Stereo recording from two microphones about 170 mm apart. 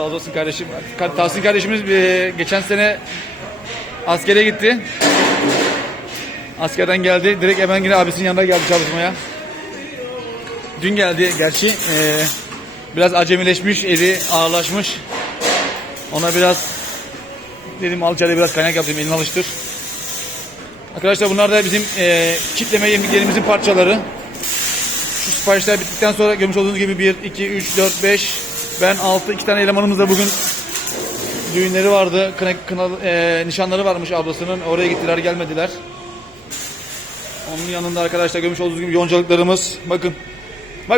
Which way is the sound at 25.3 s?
Centre (ahead or behind).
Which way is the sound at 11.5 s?
30° left (ahead or behind).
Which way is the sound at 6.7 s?
Centre (ahead or behind).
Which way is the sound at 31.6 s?
5° right (ahead or behind).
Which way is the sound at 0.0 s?
Centre (ahead or behind).